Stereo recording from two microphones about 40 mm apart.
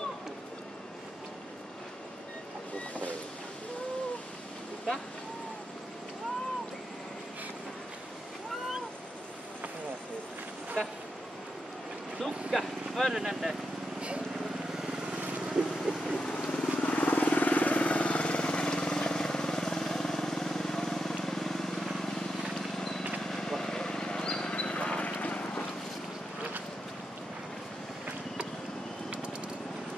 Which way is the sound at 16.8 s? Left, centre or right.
Left.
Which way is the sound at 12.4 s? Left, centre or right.
Centre.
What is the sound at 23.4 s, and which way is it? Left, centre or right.
Vehicle, centre.